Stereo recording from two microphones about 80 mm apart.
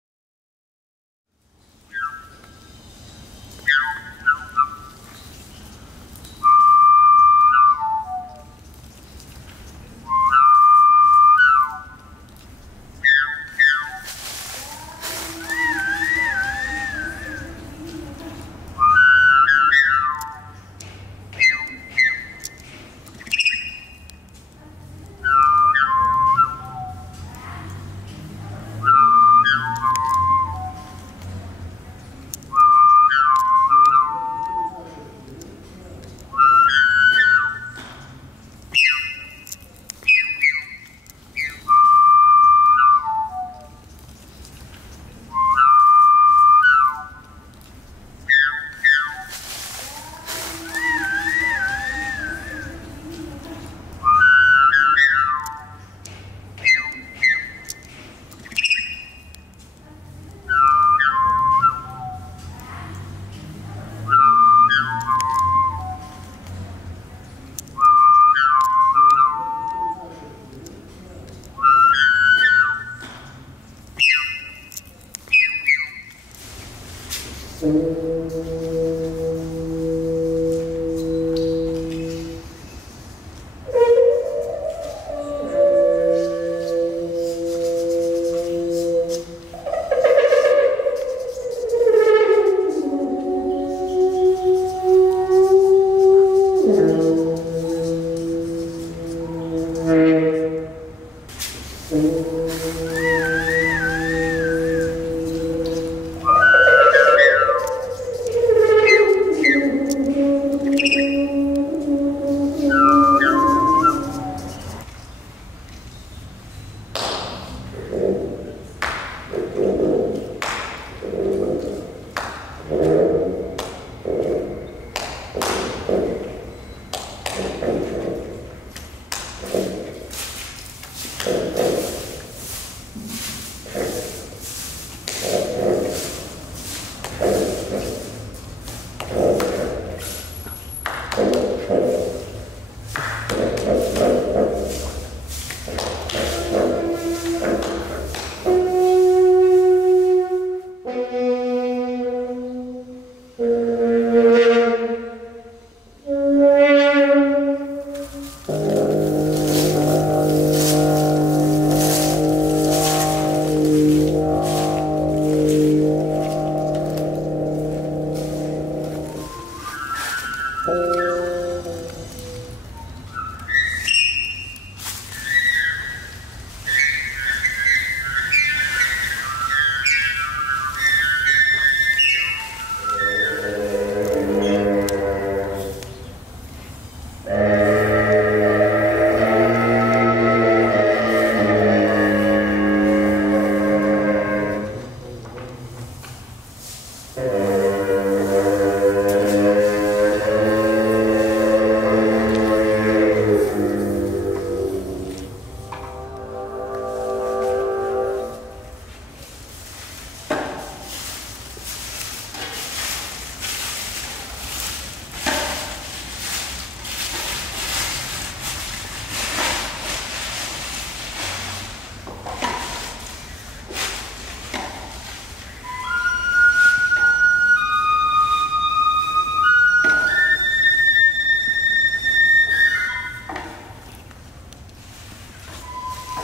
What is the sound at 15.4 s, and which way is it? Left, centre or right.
Music, centre.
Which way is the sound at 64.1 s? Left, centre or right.
Centre.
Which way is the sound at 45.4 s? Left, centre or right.
Centre.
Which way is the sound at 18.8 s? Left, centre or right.
Centre.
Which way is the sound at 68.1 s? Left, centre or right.
Centre.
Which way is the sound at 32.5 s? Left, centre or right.
Centre.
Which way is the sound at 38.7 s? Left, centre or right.
Centre.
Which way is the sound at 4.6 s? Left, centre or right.
Centre.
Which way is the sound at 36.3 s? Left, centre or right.
Centre.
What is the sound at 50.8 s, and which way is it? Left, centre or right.
Music, centre.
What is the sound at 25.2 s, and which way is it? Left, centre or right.
Music, centre.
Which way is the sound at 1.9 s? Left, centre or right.
Centre.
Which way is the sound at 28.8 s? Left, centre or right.
Centre.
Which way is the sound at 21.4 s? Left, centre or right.
Centre.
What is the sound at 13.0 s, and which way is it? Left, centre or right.
Music, centre.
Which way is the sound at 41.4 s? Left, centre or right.
Centre.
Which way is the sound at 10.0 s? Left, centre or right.
Centre.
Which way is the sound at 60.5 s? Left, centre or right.
Centre.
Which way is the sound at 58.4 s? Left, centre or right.
Centre.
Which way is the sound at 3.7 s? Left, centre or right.
Centre.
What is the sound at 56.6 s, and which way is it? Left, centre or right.
Music, centre.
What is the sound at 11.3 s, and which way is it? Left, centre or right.
Music, centre.